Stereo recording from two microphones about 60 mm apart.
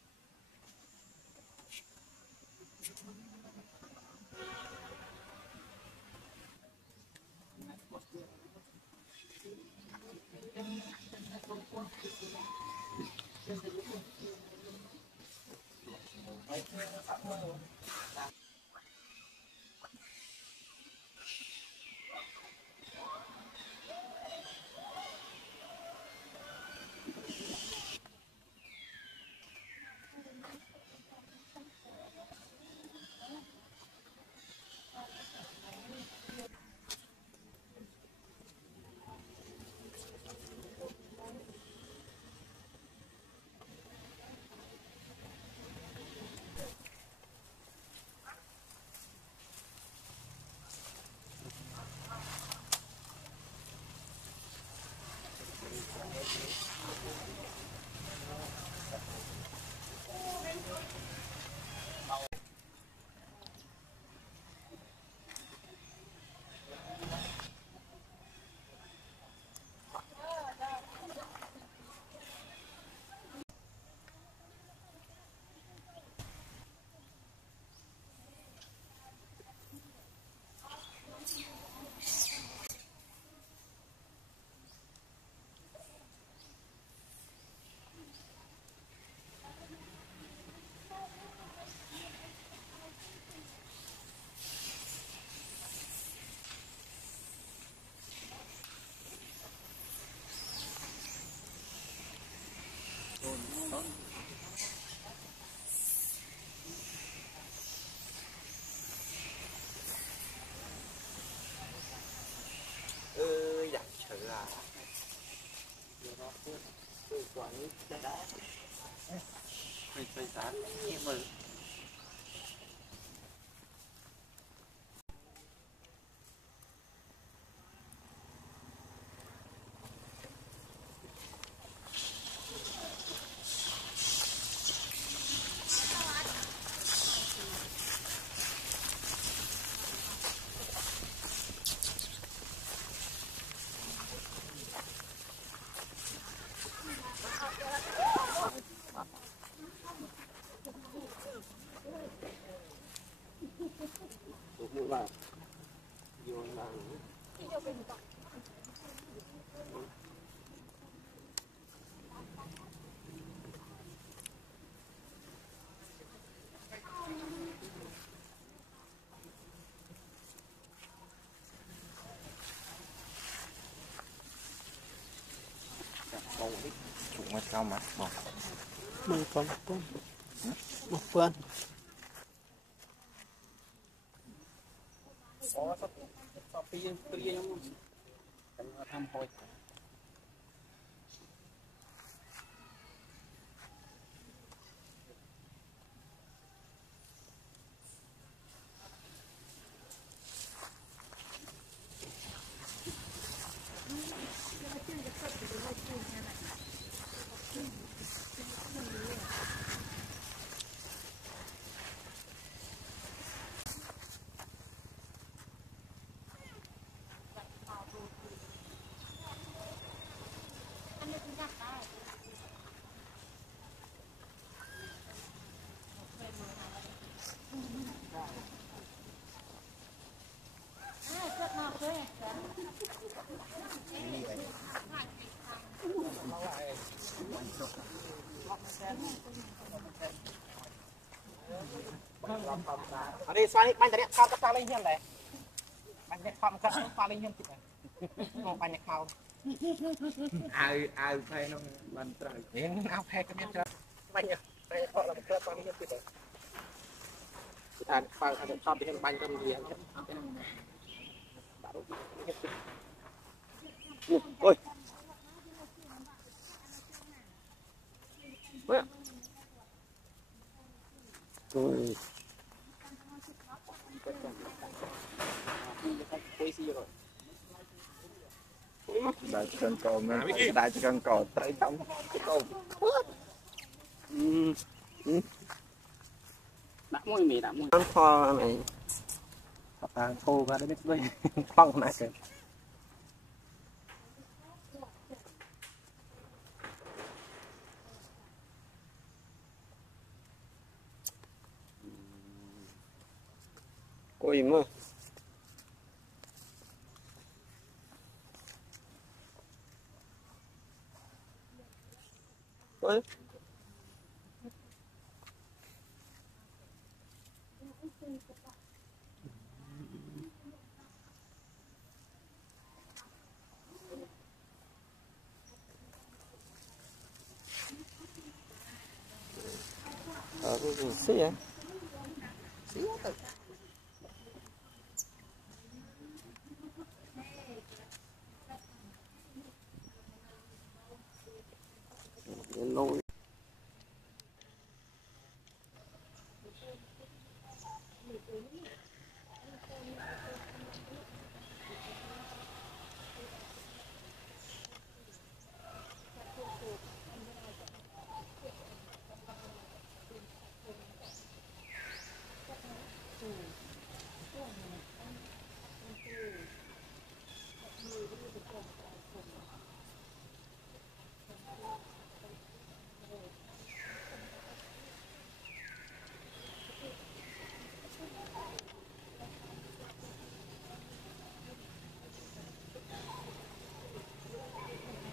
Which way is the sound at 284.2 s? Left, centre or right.
Right.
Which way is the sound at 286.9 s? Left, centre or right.
Left.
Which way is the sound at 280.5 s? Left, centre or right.
Right.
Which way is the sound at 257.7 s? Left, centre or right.
Right.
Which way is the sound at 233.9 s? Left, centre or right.
Right.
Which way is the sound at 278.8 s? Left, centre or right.
Right.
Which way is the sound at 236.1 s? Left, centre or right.
Right.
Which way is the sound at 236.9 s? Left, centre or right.
Right.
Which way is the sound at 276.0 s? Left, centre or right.
Left.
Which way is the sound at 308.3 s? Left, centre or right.
Right.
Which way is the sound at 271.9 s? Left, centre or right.
Right.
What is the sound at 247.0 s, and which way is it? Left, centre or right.
Speech, right.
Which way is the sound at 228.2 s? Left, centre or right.
Right.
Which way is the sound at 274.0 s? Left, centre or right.
Left.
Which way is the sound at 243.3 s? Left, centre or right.
Right.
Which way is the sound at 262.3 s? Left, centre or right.
Centre.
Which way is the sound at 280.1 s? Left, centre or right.
Centre.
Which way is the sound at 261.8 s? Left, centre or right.
Centre.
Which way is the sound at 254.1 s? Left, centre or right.
Right.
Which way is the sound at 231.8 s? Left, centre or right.
Right.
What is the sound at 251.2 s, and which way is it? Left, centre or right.
Speech, right.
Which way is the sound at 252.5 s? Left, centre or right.
Right.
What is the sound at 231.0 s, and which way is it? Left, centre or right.
Vehicle, right.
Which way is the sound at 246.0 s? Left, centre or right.
Right.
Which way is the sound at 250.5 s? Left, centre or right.
Right.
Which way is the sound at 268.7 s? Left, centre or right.
Right.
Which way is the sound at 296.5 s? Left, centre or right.
Right.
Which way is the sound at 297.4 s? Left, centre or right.
Right.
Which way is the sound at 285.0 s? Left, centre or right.
Right.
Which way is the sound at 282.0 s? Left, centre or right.
Right.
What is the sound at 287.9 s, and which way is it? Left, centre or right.
Speech, right.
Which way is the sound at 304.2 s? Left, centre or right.
Right.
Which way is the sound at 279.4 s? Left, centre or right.
Right.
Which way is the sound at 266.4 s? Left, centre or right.
Right.